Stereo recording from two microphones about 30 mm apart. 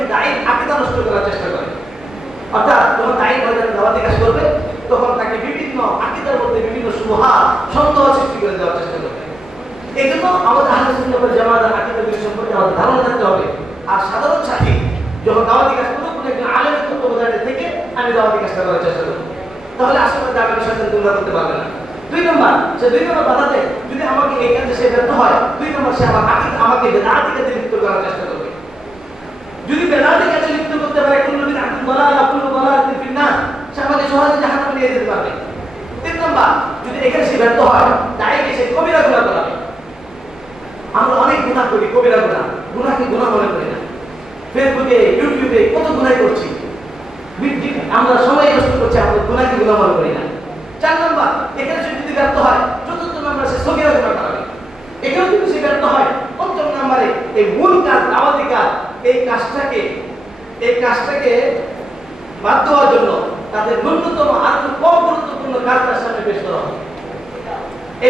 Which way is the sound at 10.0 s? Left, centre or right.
Centre.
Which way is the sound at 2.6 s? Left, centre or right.
Centre.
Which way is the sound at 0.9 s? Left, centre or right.
Centre.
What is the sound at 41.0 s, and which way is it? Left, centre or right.
Speech, centre.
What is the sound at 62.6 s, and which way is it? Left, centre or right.
A man's voice, centre.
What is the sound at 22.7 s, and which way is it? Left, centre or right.
Speech, centre.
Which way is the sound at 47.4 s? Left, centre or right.
Centre.